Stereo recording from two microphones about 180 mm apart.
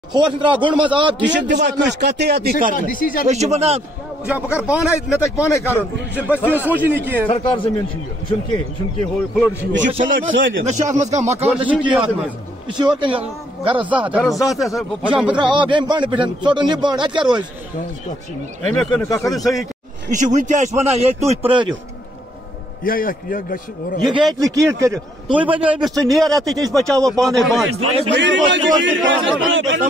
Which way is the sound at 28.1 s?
90° right.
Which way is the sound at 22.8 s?
50° left (ahead or behind).